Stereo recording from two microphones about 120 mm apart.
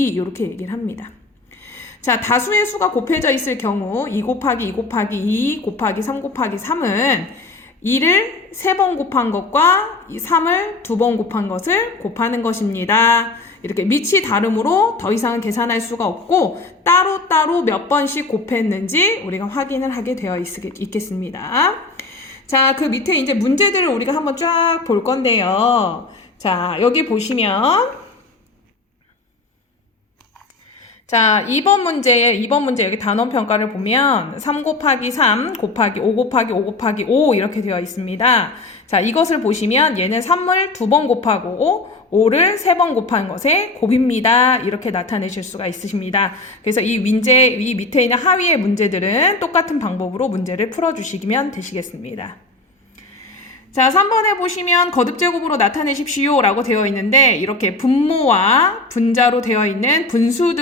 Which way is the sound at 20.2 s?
20° left (ahead or behind).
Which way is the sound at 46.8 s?
80° left.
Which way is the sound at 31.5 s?
70° left (ahead or behind).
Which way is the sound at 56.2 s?
65° left (ahead or behind).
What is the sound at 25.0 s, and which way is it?
A woman's voice, 65° left (ahead or behind).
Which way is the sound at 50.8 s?
85° left.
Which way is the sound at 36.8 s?
70° left (ahead or behind).